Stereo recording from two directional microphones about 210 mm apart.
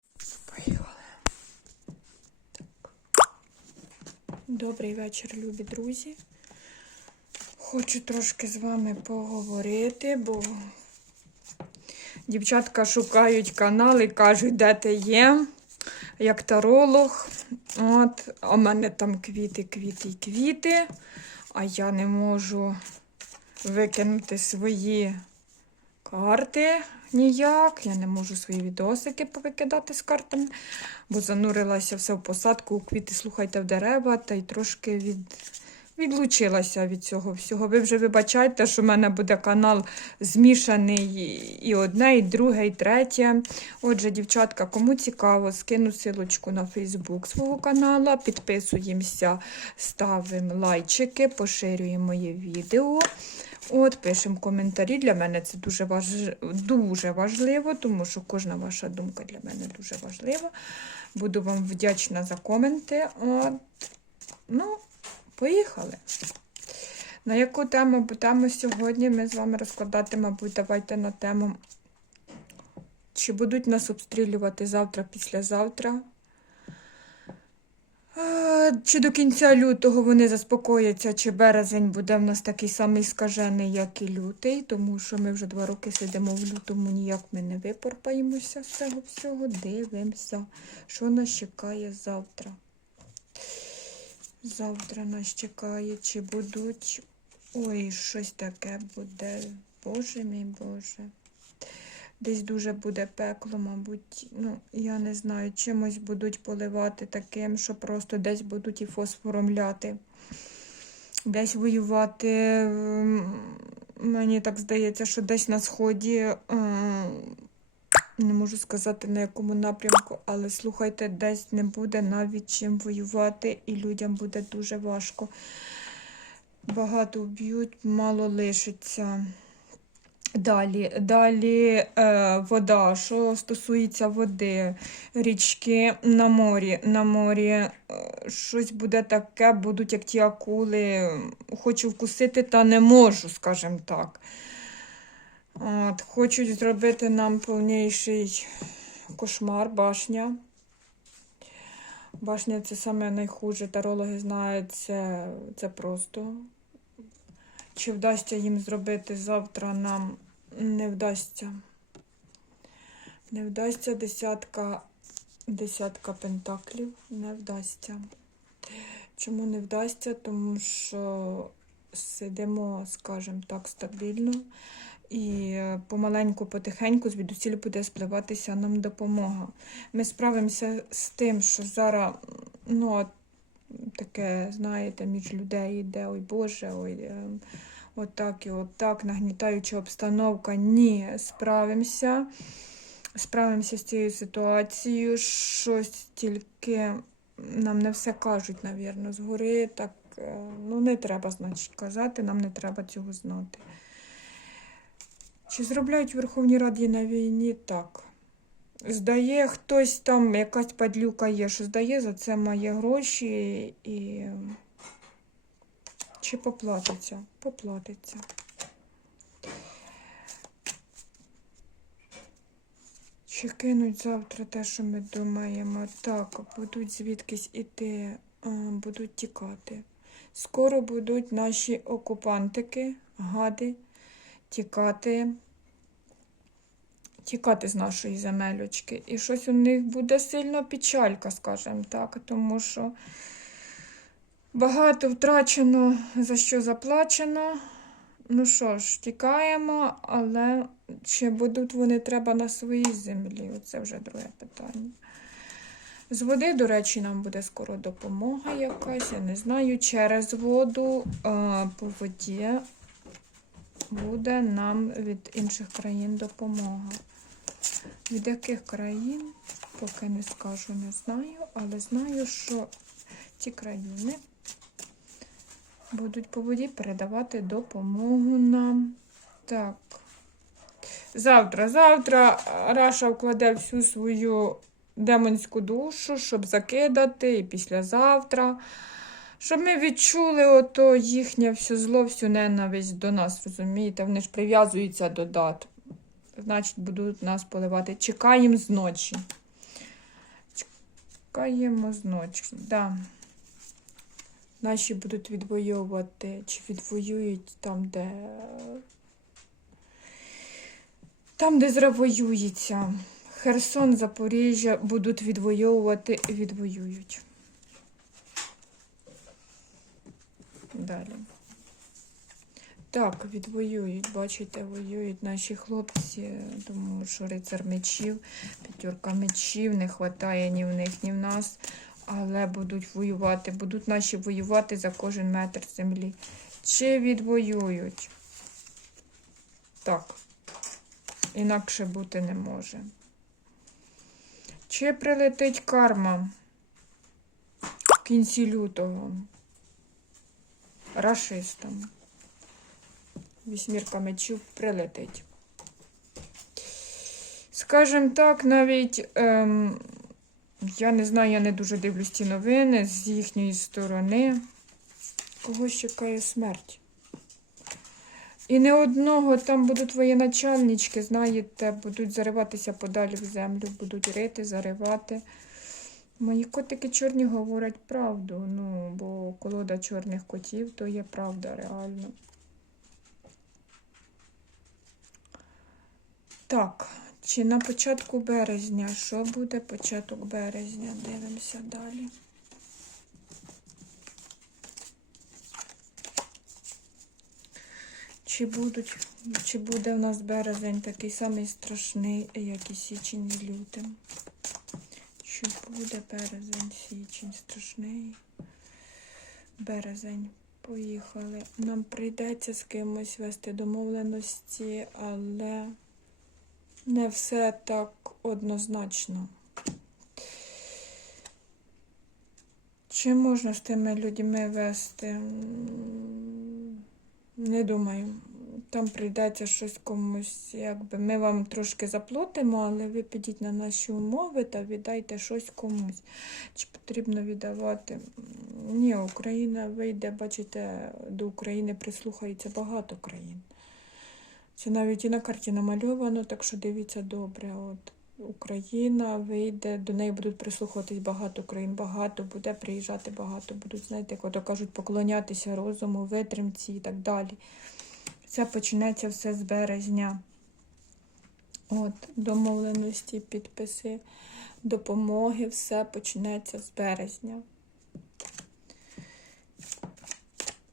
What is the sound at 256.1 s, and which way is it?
Speech, 35° right (ahead or behind).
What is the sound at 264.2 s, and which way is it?
Speech, 35° right (ahead or behind).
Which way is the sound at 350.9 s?
40° right (ahead or behind).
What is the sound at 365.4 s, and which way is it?
Speech, 35° right (ahead or behind).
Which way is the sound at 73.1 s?
40° right (ahead or behind).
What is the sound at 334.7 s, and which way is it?
Speech, 50° right (ahead or behind).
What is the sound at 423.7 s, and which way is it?
Speech, 35° right (ahead or behind).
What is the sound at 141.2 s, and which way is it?
Speech, 40° right (ahead or behind).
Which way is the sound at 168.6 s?
30° right (ahead or behind).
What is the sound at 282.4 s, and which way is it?
Speech, 35° right (ahead or behind).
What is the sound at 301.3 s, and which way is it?
Speech, 40° right (ahead or behind).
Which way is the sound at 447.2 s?
30° right (ahead or behind).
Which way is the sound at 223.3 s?
35° right (ahead or behind).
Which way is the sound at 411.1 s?
40° right (ahead or behind).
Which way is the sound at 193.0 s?
35° right (ahead or behind).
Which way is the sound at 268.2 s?
40° right (ahead or behind).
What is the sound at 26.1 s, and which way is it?
Speech, 45° right (ahead or behind).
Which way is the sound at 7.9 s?
35° right (ahead or behind).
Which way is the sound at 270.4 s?
45° right (ahead or behind).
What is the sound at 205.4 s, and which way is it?
Speech, 40° right (ahead or behind).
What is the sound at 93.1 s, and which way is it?
Printer, 35° right (ahead or behind).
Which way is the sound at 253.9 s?
50° right (ahead or behind).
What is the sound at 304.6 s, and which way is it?
Speech, 35° right (ahead or behind).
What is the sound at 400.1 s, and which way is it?
Speech, 35° right (ahead or behind).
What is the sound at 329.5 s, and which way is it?
Speech, 40° right (ahead or behind).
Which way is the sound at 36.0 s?
40° right (ahead or behind).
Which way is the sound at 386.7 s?
35° right (ahead or behind).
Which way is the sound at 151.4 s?
30° right (ahead or behind).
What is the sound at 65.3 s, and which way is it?
Speech, 40° right (ahead or behind).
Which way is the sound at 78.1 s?
40° right (ahead or behind).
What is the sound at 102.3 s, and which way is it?
Speech, 40° right (ahead or behind).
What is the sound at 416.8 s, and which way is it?
Speech, 25° right (ahead or behind).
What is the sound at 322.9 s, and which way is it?
A woman's voice, 35° right (ahead or behind).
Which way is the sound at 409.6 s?
40° right (ahead or behind).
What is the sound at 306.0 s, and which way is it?
A woman's voice, 30° right (ahead or behind).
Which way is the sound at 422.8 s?
30° right (ahead or behind).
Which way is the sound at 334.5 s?
35° right (ahead or behind).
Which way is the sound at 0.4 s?
15° left (ahead or behind).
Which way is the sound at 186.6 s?
40° right (ahead or behind).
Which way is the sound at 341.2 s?
40° right (ahead or behind).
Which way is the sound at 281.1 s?
40° right (ahead or behind).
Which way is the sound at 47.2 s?
45° right (ahead or behind).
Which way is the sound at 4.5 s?
35° right (ahead or behind).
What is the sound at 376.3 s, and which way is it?
Speech, 40° right (ahead or behind).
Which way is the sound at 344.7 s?
35° right (ahead or behind).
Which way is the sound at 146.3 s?
35° right (ahead or behind).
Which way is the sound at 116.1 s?
55° right (ahead or behind).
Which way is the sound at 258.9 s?
40° right (ahead or behind).